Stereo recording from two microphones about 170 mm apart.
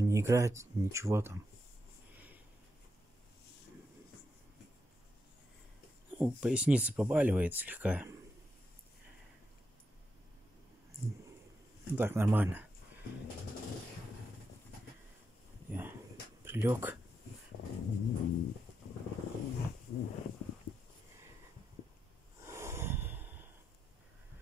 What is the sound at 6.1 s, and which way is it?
Speech, 5° right (ahead or behind).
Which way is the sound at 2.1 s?
10° right (ahead or behind).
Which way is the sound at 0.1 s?
15° right (ahead or behind).